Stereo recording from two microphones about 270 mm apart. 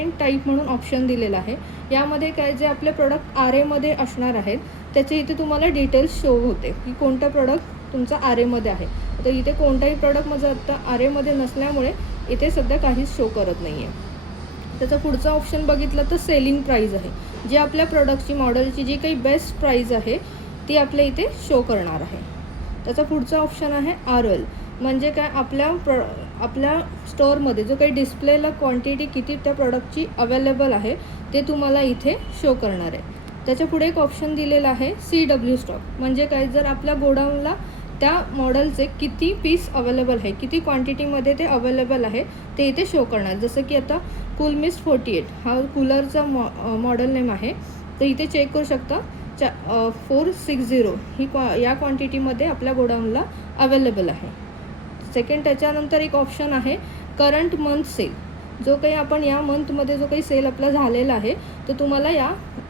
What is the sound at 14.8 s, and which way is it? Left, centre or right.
A woman's voice, left.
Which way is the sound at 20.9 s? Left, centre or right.
Left.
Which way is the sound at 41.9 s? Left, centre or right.
Left.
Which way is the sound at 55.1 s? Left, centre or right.
Left.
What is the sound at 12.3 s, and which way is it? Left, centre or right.
A woman's voice, left.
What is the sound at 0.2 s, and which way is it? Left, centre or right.
A woman's voice, left.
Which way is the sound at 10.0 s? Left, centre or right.
Left.